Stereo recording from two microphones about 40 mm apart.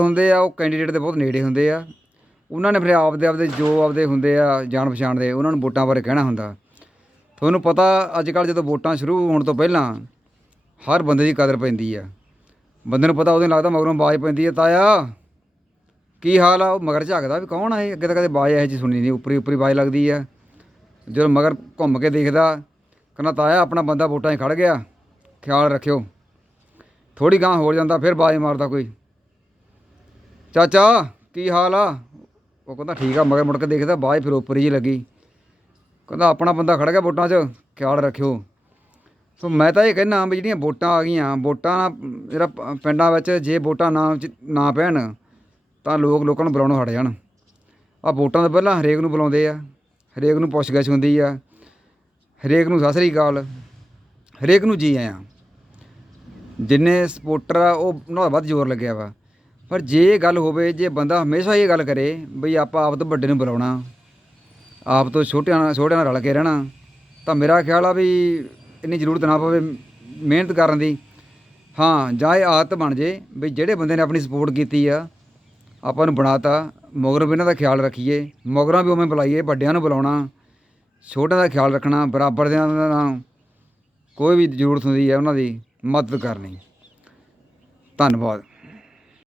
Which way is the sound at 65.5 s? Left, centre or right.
Right.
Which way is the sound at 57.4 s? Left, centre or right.
Centre.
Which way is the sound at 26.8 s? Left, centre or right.
Right.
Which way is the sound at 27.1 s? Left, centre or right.
Right.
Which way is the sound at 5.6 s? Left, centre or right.
Right.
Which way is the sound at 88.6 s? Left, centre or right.
Centre.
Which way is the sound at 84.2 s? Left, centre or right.
Right.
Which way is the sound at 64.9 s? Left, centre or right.
Right.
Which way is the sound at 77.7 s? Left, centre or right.
Centre.